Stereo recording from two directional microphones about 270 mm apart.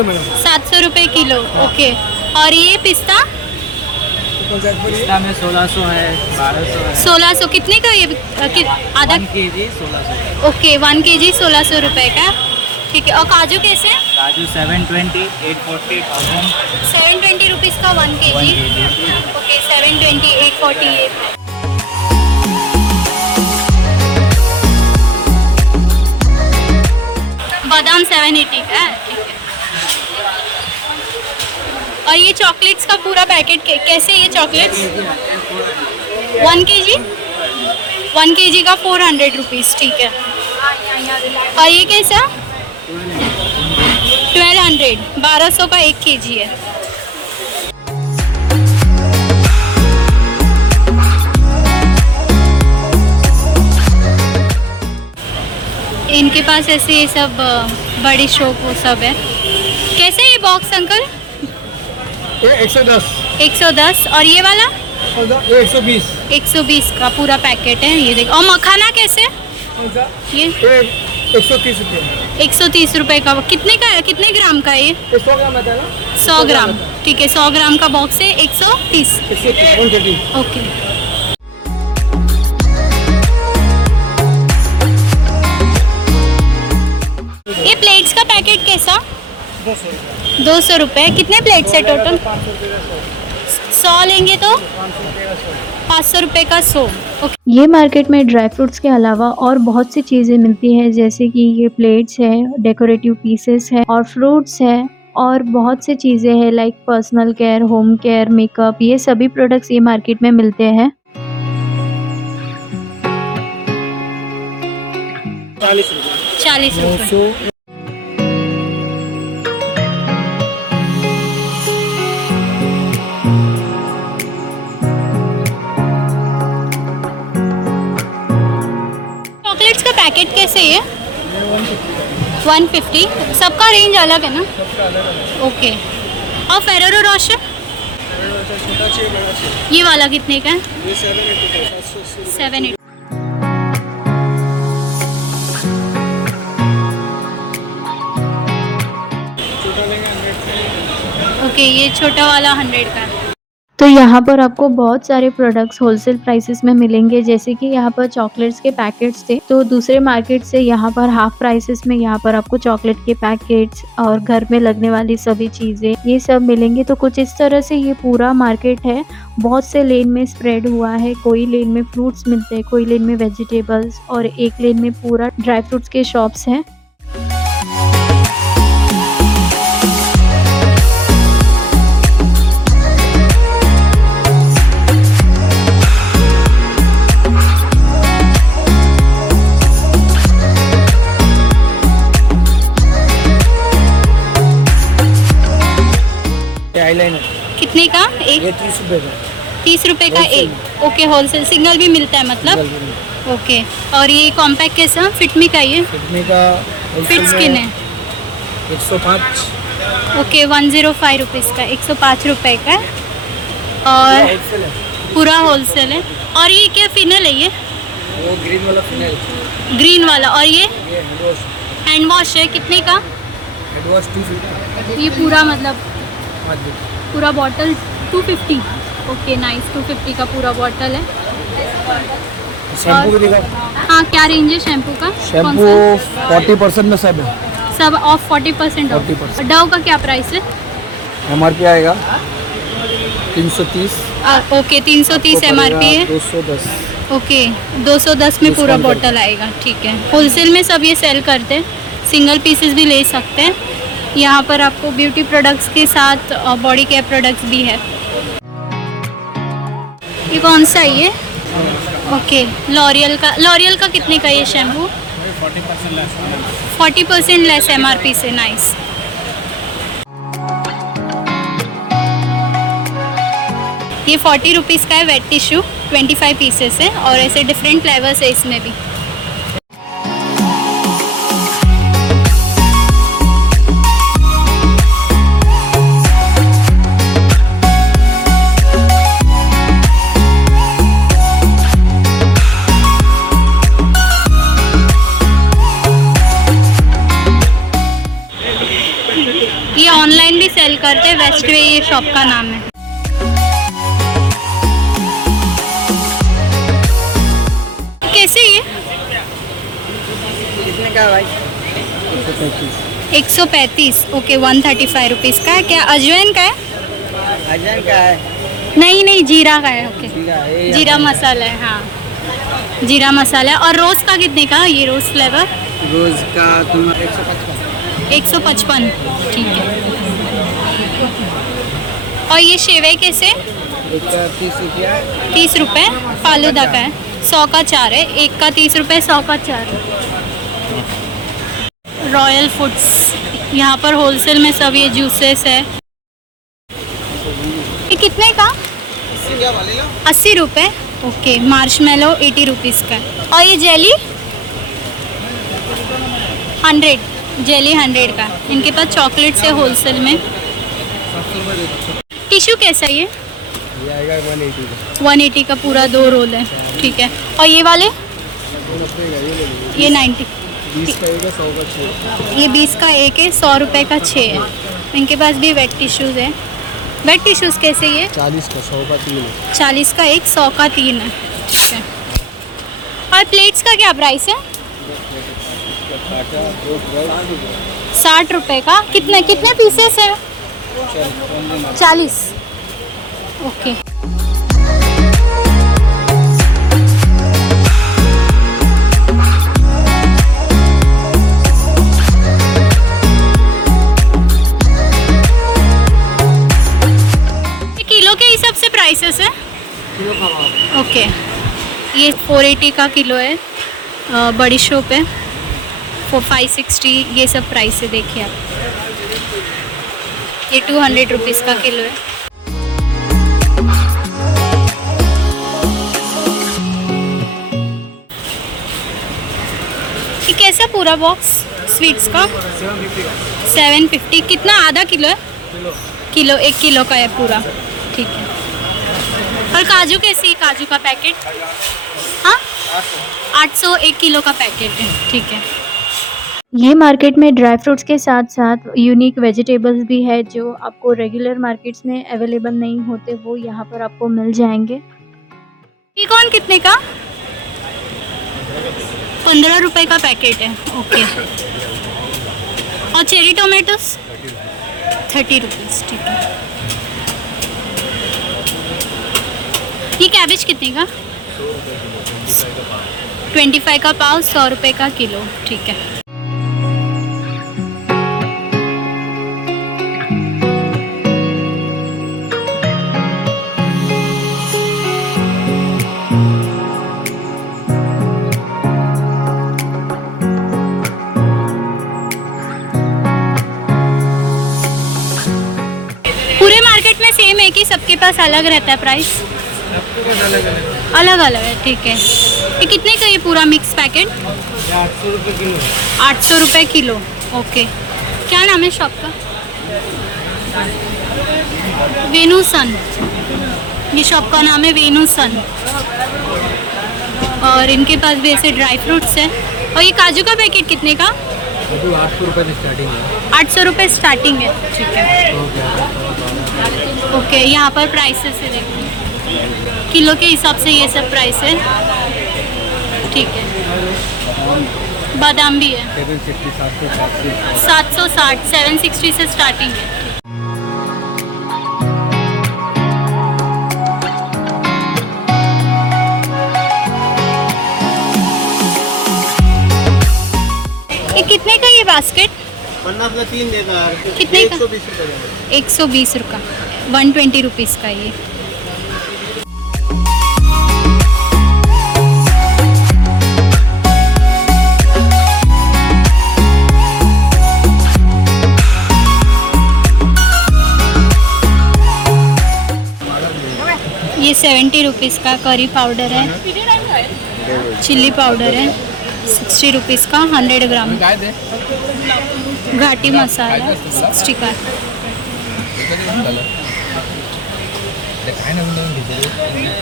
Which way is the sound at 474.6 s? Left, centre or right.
Centre.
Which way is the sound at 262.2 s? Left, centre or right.
Centre.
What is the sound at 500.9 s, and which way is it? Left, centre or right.
Speech, centre.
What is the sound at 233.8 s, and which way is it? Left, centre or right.
Speech, centre.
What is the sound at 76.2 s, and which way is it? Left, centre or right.
A woman's voice, centre.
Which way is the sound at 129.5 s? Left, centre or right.
Centre.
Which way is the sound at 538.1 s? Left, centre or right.
Centre.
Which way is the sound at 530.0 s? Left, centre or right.
Centre.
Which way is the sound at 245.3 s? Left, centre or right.
Centre.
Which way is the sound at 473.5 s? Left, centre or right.
Centre.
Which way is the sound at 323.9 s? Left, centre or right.
Centre.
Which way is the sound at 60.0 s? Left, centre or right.
Centre.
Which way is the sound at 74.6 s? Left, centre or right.
Centre.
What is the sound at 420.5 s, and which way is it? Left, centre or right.
Speech, centre.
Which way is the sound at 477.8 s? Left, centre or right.
Centre.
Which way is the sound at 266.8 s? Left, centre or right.
Centre.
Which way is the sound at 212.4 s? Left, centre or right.
Centre.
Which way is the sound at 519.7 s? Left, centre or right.
Centre.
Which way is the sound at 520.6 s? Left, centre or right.
Centre.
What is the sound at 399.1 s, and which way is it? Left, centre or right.
Music, centre.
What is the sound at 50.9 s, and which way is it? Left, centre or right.
Music, centre.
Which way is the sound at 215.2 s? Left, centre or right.
Centre.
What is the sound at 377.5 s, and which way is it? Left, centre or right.
A woman's voice, centre.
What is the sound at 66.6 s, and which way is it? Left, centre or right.
A woman's voice, centre.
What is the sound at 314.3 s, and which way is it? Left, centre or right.
Speech, centre.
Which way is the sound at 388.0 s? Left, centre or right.
Centre.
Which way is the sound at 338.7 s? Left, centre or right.
Centre.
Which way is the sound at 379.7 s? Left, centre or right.
Centre.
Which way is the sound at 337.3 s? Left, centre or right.
Centre.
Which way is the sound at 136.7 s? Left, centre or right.
Centre.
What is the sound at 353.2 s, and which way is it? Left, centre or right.
Speech, centre.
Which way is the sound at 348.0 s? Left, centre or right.
Centre.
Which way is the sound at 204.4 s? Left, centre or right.
Centre.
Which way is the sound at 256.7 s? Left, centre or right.
Centre.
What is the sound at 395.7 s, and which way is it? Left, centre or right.
Music, centre.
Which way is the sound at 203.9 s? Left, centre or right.
Centre.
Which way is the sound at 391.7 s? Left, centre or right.
Centre.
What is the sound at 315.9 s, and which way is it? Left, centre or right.
A woman's voice, centre.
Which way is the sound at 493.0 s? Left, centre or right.
Centre.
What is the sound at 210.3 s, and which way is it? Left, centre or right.
Speech, centre.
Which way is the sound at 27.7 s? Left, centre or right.
Centre.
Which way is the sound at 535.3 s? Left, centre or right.
Centre.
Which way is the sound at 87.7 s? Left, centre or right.
Centre.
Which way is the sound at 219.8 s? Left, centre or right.
Centre.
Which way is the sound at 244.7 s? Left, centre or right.
Right.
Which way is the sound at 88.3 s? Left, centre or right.
Centre.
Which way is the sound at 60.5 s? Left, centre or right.
Centre.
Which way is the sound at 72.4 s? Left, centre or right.
Centre.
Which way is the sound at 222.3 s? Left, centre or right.
Right.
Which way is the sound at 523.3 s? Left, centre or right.
Centre.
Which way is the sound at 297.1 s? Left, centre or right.
Centre.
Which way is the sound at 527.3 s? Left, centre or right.
Centre.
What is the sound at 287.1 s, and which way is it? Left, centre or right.
Music, centre.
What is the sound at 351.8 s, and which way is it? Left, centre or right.
Speech, right.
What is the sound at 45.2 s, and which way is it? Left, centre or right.
A woman's voice, centre.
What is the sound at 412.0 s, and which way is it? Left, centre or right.
Speech, centre.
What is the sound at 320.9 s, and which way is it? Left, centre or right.
A woman's voice, centre.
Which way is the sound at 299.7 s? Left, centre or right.
Centre.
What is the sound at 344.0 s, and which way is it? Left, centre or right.
Speech, centre.